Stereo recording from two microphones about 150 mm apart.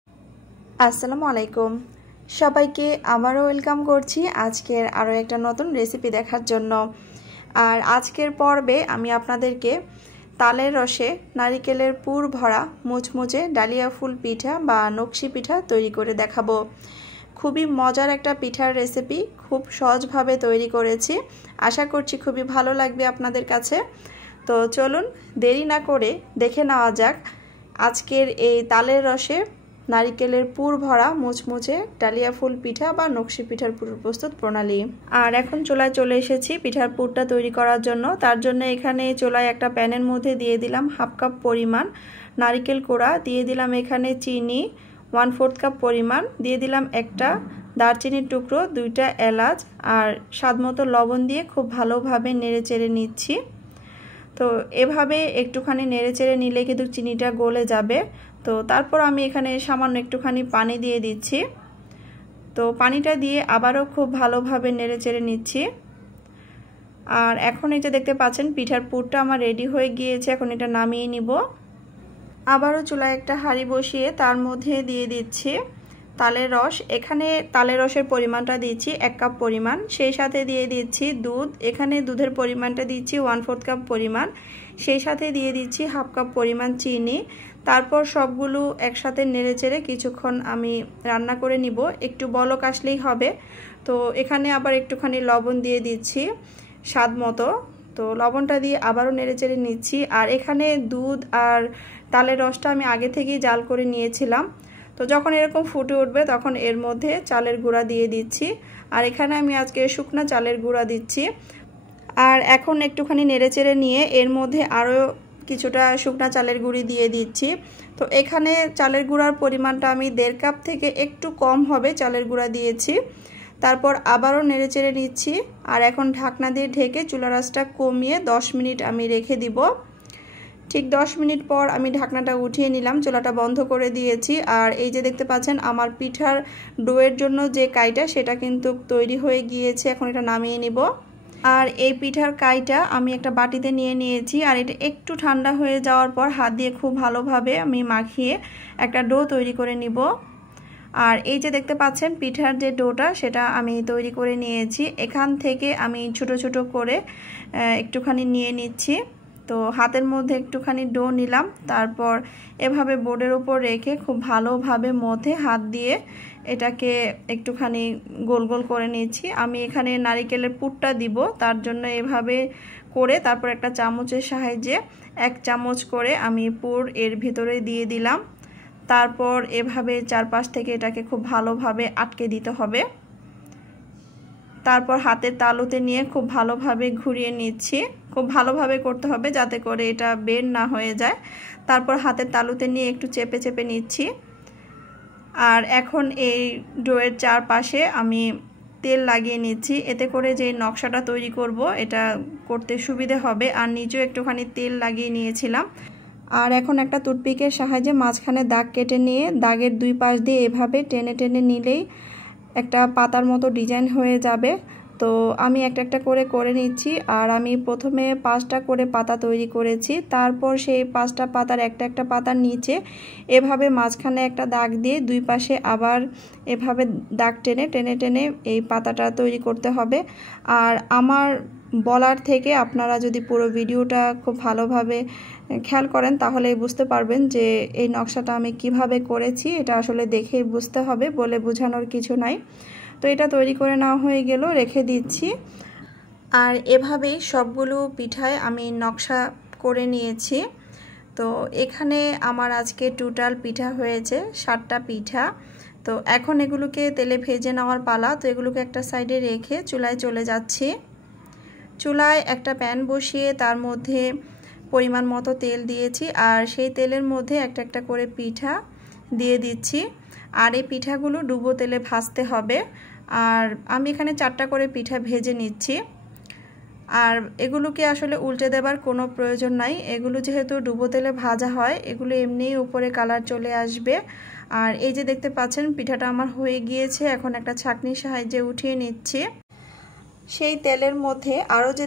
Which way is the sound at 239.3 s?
10° left (ahead or behind).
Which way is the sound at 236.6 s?
5° left (ahead or behind).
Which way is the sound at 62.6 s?
15° left (ahead or behind).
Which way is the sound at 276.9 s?
20° left (ahead or behind).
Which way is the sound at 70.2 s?
10° left (ahead or behind).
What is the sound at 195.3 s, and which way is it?
A woman's voice, 15° left (ahead or behind).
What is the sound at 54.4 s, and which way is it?
A woman's voice, 15° left (ahead or behind).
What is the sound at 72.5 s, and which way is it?
A woman's voice, 15° left (ahead or behind).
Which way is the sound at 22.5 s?
25° left (ahead or behind).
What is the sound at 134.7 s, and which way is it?
A woman's voice, 20° left (ahead or behind).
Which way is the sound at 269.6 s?
20° left (ahead or behind).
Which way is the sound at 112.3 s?
15° left (ahead or behind).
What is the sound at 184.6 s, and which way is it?
A woman's voice, 15° left (ahead or behind).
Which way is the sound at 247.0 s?
25° left (ahead or behind).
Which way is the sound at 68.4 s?
10° left (ahead or behind).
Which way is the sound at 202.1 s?
15° left (ahead or behind).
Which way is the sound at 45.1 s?
10° left (ahead or behind).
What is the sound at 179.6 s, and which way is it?
A woman's voice, 15° left (ahead or behind).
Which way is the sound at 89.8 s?
15° left (ahead or behind).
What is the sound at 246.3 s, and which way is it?
A woman's voice, 30° left (ahead or behind).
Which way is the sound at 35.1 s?
15° left (ahead or behind).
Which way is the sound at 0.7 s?
25° left (ahead or behind).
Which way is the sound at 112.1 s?
15° left (ahead or behind).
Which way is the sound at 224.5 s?
10° left (ahead or behind).